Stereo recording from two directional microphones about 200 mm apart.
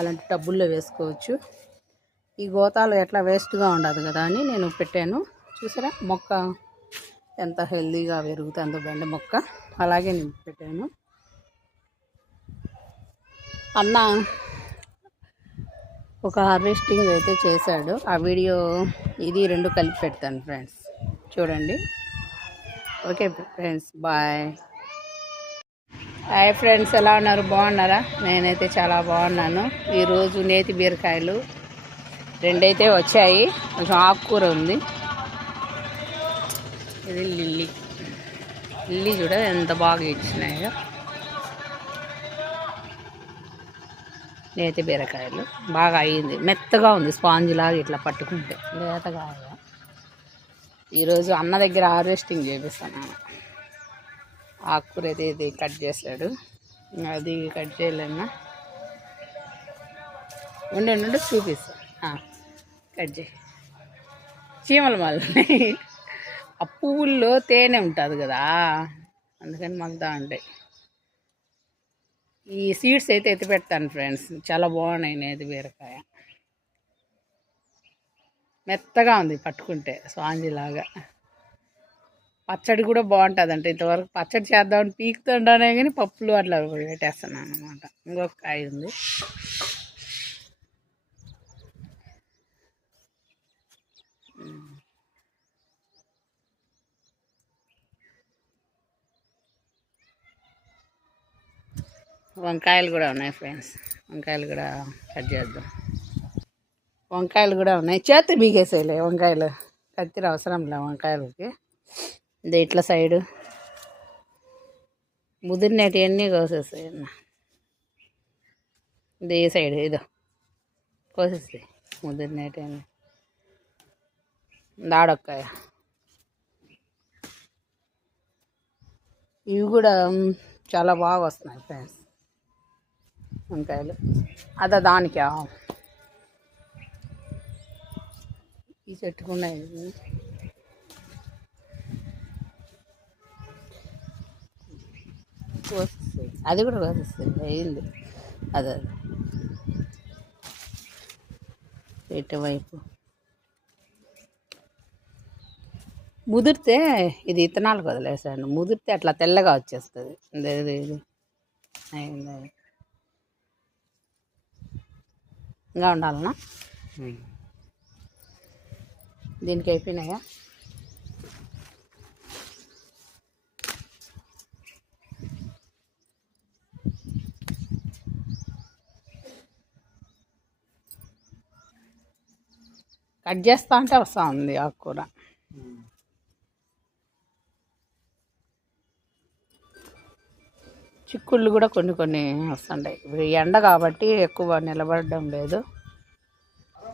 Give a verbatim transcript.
అలాంటి టబ్బుల్లో వేసుకోవచ్చు. ఈ గోతాలు ఎట్లా వేస్ట్గా ఉండదు కదా అని నేను పెట్టాను. చూసారా మొక్క ఎంత హెల్దీగా పెరుగుతుందో బెండ మొక్క, అలాగే నేను పెట్టాను. అన్న ఒక హార్వెస్టింగ్ అయితే చేశాడు, ఆ వీడియో ఇది రెండు కలిపి పెడతాను ఫ్రెండ్స్, చూడండి. Okay friends, bye. Hi friends, ఎలా ఉన్నారు? బాగున్నారా? నేనైతే చాలా బాగున్నాను. ఈరోజు నేతి బీరకాయలు రెండైతే వచ్చాయి, కొంచెం ఆకుకూర ఉంది. ఇది లిల్లీ లిల్లీ చూడ ఎంత బాగా ఇచ్చినాయో. నేతి బీరకాయలు బాగా అయ్యింది, మెత్తగా ఉంది, స్పాంజ్ లాగా ఇట్లా పట్టుకుంటే లేతగా. ఈరోజు అన్న దగ్గర హార్వెస్టింగ్ చేపిస్తాను. ఆకుకూర అయితే ఇది కట్ చేశాడు, అది కట్ చేయలేనా, ఉండి ఉండి చూపిస్తా. కట్ చేయి. చీమల మళ్ళీ ఆ పువ్వుల్లో తేనె ఉంటుంది కదా, అందుకని మళ్ళీ ఉంటాయి. ఈ సీడ్స్ అయితే ఎత్తి పెడతాను ఫ్రెండ్స్, చాలా బాగున్నాయి. నేతి బీరకాయ మెత్తగా ఉంది, పట్టుకుంటే స్పాంజిలాగా. పచ్చడి కూడా బాగుంటుంది అంటే, ఇంతవరకు పచ్చడి చేద్దామని పీకుతుంటానే కానీ పప్పులు అట్లా పెట్టేస్తున్నాను అనమాట. ఇంకొక కాయ ఉంది. వంకాయలు కూడా ఉన్నాయి ఫ్రెండ్స్, వంకాయలు కూడా కట్ చేద్దాం. వంకాయలు కూడా ఉన్నాయి, చేతి బీగేసేలే వంకాయలు, కత్తిర అవసరం లే వంకాయలకి. ఇది ఇట్లా సైడు ముదిరినటి అన్నీ కోసేస్తాయి అన్న. ఇది ఈ సైడ్ ఇదో కోసేస్తాయి ముదిరినటి అన్నీ. దాడొక్కాయ ఇవి కూడా చాలా బాగా వస్తున్నాయి ఫ్రెండ్స్ వంకాయలు. అదా దానికి ఈ చెట్టుకున్నాయి. కోసేస్తాయి, అది కూడా కోసేస్తాయి, అయింది. అదే ఇటువైపు ముదిరితే ఇది ఇత్తనాలకు వదిలేసాను, ముదిరితే అట్లా తెల్లగా వచ్చేస్తుంది. ఇది ఇది ఇంకా ఉండాలన్నా. దీనికి అయిపోయినాయా? కట్ చేస్తా అంటే వస్తూ ఉంది ఆకుకూర. చిక్కుళ్ళు కూడా కొన్ని కొన్ని వస్తుంటాయి. ఎండ కాబట్టి ఎక్కువ నిలబడడం లేదు.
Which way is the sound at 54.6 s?
10° right (ahead or behind).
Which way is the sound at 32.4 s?
10° right (ahead or behind).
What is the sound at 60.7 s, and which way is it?
Speech, 20° right (ahead or behind).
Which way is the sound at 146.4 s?
15° right (ahead or behind).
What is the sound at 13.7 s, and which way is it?
Speech, 15° right (ahead or behind).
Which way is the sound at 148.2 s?
15° right (ahead or behind).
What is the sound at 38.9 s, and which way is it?
Speech, 5° right (ahead or behind).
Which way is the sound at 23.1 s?
5° right (ahead or behind).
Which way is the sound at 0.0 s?
15° right (ahead or behind).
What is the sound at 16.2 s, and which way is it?
Speech, 10° right (ahead or behind).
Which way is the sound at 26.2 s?
10° right (ahead or behind).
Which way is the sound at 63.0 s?
10° right (ahead or behind).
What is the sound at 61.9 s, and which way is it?
Music, 10° right (ahead or behind).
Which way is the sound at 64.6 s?
15° right (ahead or behind).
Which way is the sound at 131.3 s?
5° left (ahead or behind).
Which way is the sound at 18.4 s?
5° left (ahead or behind).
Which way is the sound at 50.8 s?
15° right (ahead or behind).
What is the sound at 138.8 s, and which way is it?
Speech, 20° right (ahead or behind).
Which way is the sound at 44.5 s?
10° right (ahead or behind).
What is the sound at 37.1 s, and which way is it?
Speech, 10° right (ahead or behind).